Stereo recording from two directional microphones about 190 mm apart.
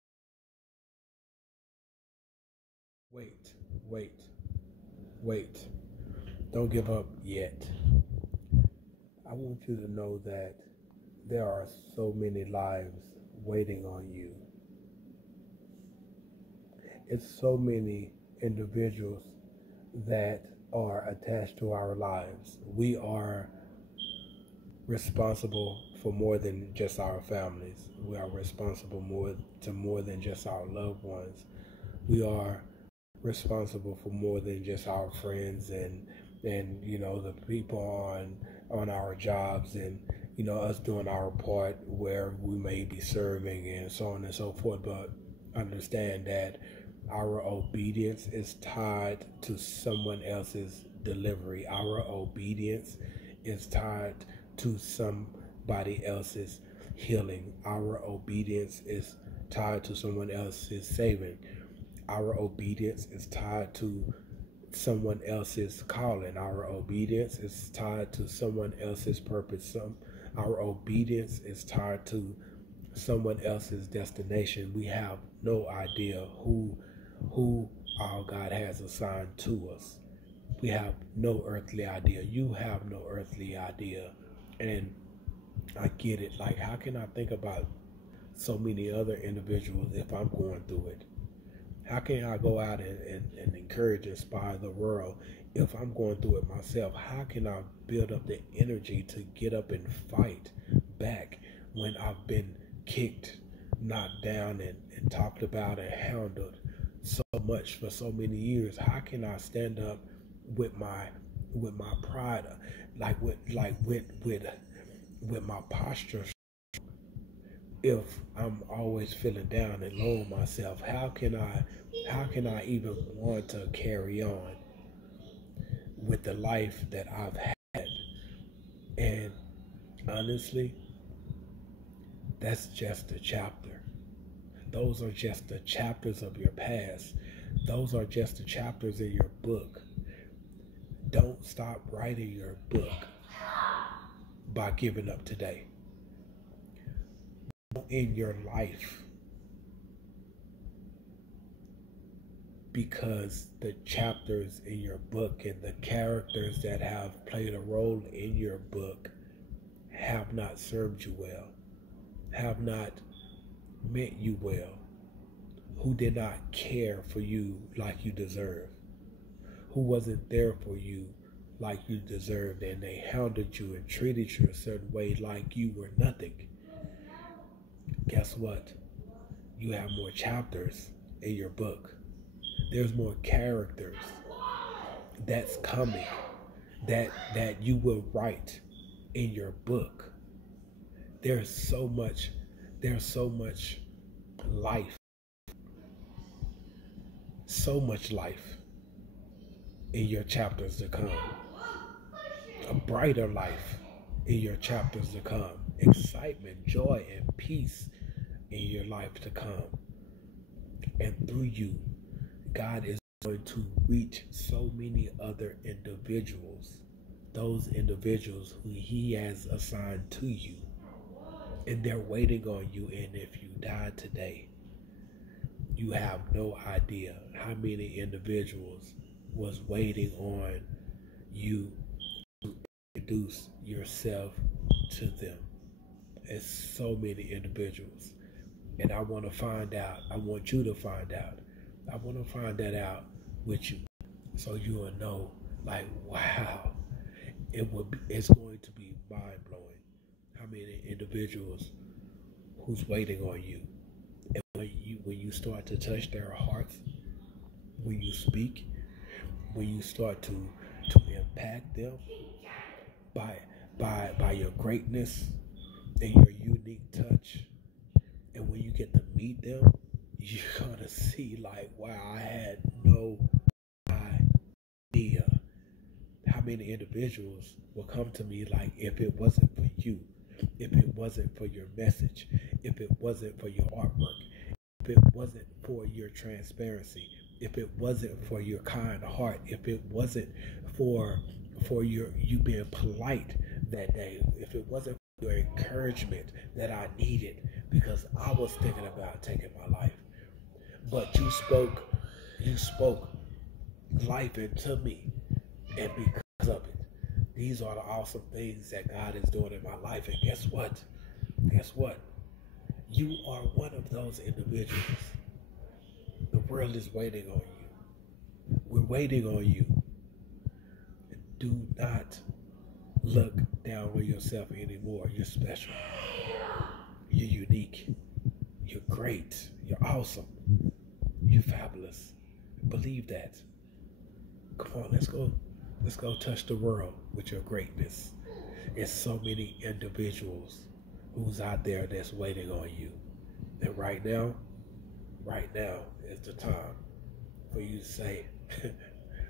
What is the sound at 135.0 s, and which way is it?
Speech, 20° right (ahead or behind).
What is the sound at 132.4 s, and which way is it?
Speech, 25° right (ahead or behind).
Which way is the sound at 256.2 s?
30° right (ahead or behind).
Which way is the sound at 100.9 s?
20° right (ahead or behind).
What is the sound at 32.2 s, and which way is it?
Speech, 25° right (ahead or behind).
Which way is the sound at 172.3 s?
25° right (ahead or behind).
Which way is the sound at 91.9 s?
25° right (ahead or behind).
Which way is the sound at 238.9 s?
25° right (ahead or behind).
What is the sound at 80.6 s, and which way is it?
Speech, 25° right (ahead or behind).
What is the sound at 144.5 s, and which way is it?
Speech, 25° right (ahead or behind).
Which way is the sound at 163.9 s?
25° right (ahead or behind).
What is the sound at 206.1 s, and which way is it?
Speech, 20° right (ahead or behind).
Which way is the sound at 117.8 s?
25° right (ahead or behind).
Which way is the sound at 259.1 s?
30° right (ahead or behind).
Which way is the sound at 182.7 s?
20° right (ahead or behind).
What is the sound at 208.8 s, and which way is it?
Speech, 25° right (ahead or behind).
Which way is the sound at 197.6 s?
20° right (ahead or behind).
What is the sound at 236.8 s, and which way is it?
Speech, 20° right (ahead or behind).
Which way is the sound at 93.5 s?
25° right (ahead or behind).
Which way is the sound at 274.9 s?
Centre (ahead or behind).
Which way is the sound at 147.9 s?
25° right (ahead or behind).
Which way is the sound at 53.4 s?
25° right (ahead or behind).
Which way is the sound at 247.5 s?
30° right (ahead or behind).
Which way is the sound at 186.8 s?
25° right (ahead or behind).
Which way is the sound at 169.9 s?
25° right (ahead or behind).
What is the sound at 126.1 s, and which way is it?
Speech, 25° right (ahead or behind).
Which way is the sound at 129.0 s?
25° right (ahead or behind).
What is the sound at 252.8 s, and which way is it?
Speech, 25° right (ahead or behind).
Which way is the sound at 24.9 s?
20° right (ahead or behind).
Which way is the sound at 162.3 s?
25° right (ahead or behind).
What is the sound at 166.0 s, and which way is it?
Speech, 25° right (ahead or behind).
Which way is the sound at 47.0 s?
25° right (ahead or behind).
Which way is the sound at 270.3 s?
25° right (ahead or behind).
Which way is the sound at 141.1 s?
25° right (ahead or behind).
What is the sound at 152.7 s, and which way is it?
Speech, 25° right (ahead or behind).